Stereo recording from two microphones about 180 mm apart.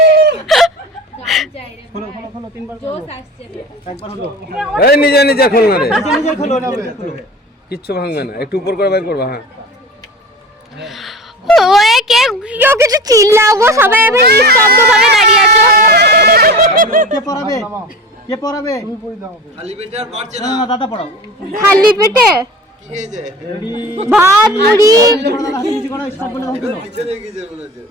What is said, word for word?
নিজে নিজে খোল না রে, কিচ্ছু ভাঙবে না, একটু উপর করে বাইর করবা। হ্যাঁ ওই কে কেউ কিছু চিল্লাও গো, সবাই এভাবে নিস্তব্ধভাবে দাঁড়িয়ে আছো। কে পড়াবে? কে পড়াবে? তুমি পড়ি দাও। খালি পেটে আর পারছে না। না দাদা পড়াও। খালি পেটে কি খেয়েছে? ভাত মুড়ি। দাদা হাতে কিছু করো, স্টার্ট করে দাও। নিচে রেখে গেছে বলেছে।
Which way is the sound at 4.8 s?
60° left (ahead or behind).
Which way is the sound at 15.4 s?
65° right (ahead or behind).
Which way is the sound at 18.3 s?
20° left (ahead or behind).